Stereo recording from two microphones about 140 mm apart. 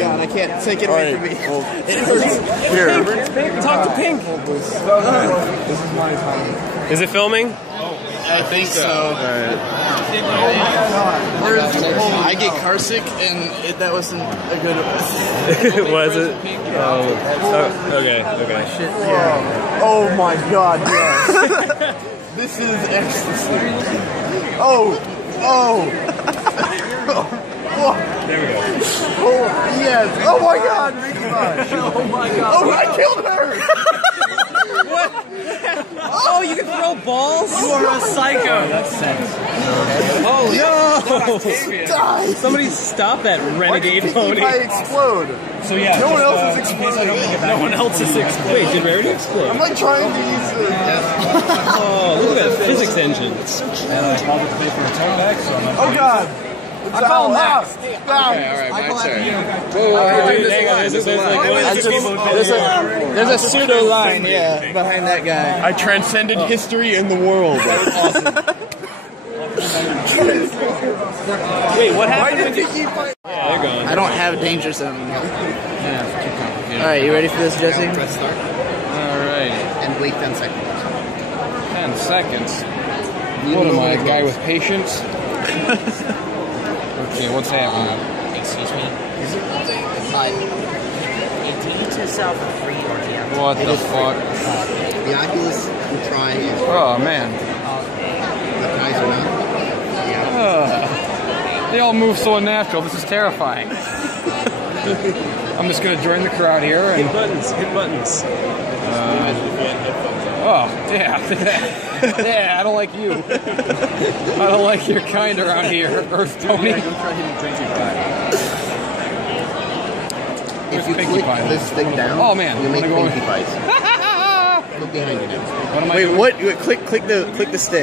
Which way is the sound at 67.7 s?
20° right (ahead or behind).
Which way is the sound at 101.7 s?
85° right.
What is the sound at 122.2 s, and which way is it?
Speech, 80° right.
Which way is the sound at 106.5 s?
75° right (ahead or behind).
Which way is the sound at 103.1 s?
20° right (ahead or behind).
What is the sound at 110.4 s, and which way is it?
A man's voice, 60° right (ahead or behind).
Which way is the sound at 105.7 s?
80° right.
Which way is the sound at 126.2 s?
5° right (ahead or behind).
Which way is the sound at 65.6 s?
Centre (ahead or behind).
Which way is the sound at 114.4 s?
60° right (ahead or behind).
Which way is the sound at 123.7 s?
75° right (ahead or behind).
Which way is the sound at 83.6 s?
90° right.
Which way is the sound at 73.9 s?
10° right (ahead or behind).